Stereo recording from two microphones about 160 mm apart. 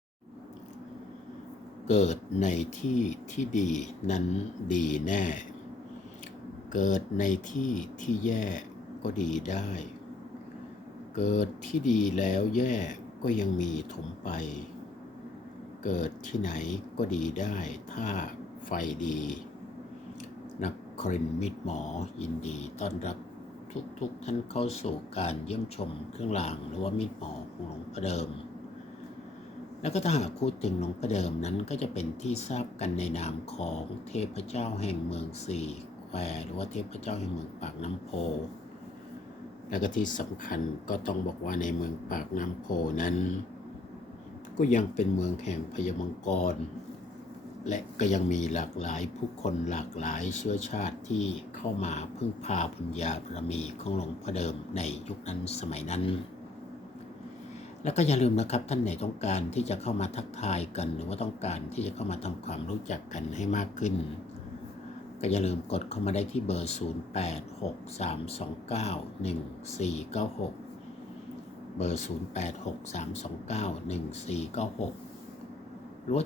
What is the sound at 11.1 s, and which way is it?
Speech, 50° left (ahead or behind).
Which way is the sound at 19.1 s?
55° left (ahead or behind).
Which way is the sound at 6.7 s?
50° left (ahead or behind).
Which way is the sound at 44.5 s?
50° left (ahead or behind).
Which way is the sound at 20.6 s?
45° left (ahead or behind).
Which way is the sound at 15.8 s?
55° left (ahead or behind).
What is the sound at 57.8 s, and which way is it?
Speech, 45° left (ahead or behind).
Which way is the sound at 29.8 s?
40° left (ahead or behind).